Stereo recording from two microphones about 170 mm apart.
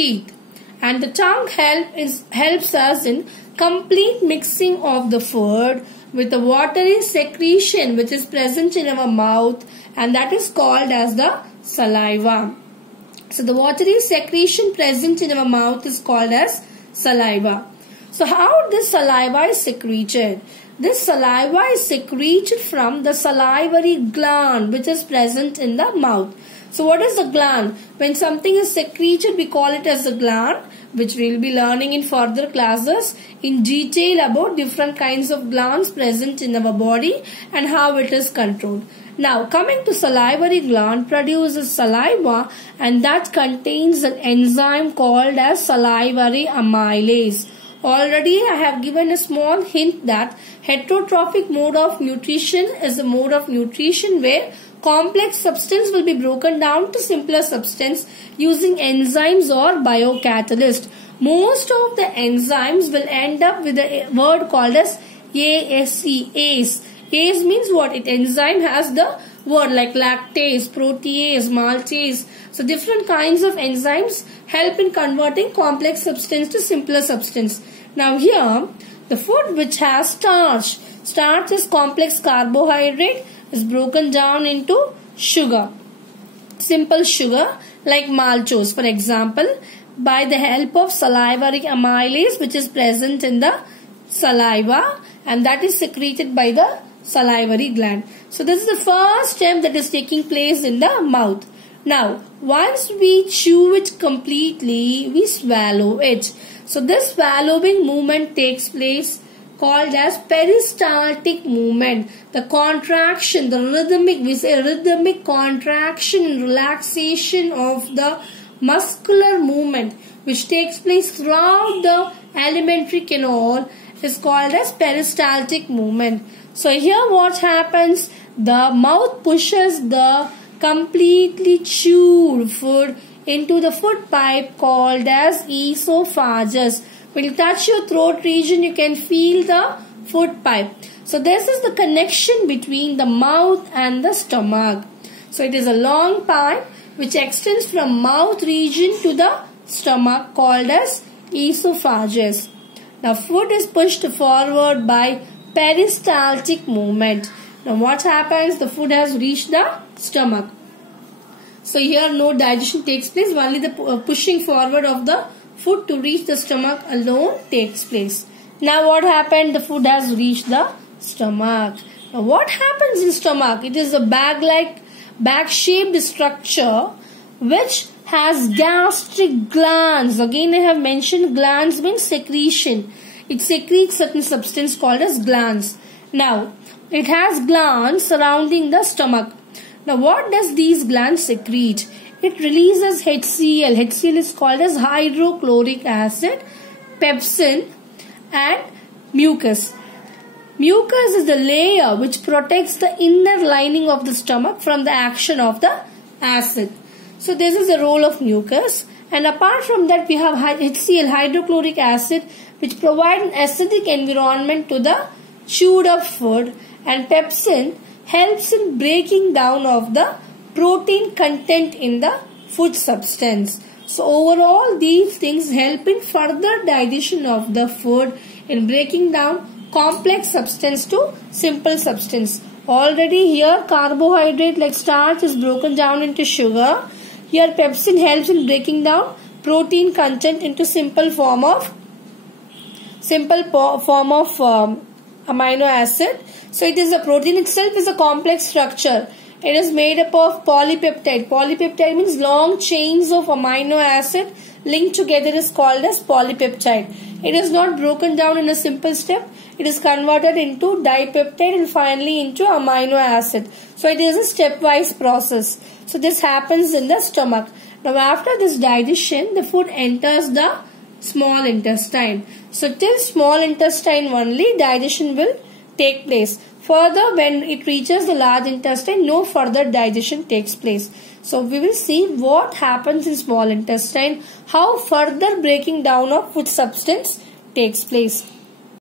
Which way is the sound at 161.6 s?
60° left (ahead or behind).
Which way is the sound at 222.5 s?
50° left (ahead or behind).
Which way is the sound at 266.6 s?
35° left (ahead or behind).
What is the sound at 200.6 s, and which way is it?
A woman's voice, 50° left (ahead or behind).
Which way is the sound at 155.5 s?
50° left (ahead or behind).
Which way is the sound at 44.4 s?
50° left (ahead or behind).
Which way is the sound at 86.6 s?
50° left (ahead or behind).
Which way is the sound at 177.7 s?
45° left (ahead or behind).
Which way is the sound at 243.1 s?
40° left (ahead or behind).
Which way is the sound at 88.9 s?
55° left (ahead or behind).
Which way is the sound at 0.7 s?
55° left (ahead or behind).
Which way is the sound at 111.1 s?
55° left (ahead or behind).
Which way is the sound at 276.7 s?
50° left (ahead or behind).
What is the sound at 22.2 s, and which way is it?
A woman's voice, 55° left (ahead or behind).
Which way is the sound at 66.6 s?
50° left (ahead or behind).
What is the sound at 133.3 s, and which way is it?
Speech, 50° left (ahead or behind).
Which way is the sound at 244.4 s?
40° left (ahead or behind).